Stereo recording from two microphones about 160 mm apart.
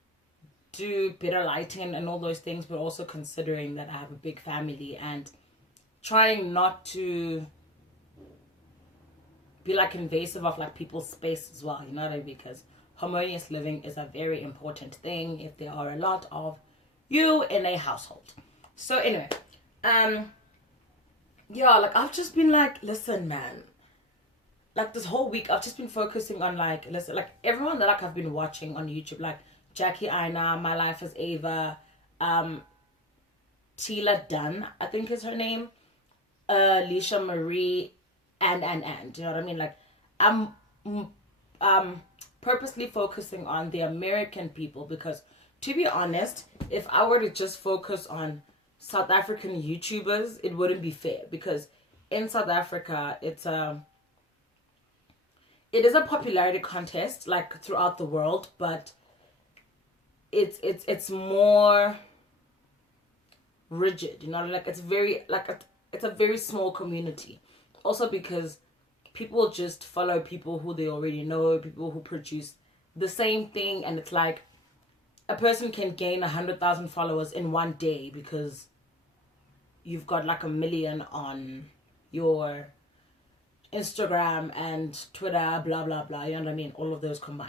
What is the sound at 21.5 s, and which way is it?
Speech, 45° left (ahead or behind).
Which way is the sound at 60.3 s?
35° left (ahead or behind).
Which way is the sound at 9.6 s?
40° left (ahead or behind).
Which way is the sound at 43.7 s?
40° left (ahead or behind).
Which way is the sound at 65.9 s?
35° left (ahead or behind).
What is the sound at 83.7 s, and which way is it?
Speech, 40° left (ahead or behind).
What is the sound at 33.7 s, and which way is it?
Speech, 45° left (ahead or behind).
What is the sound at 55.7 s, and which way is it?
Speech, 35° left (ahead or behind).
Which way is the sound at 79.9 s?
40° left (ahead or behind).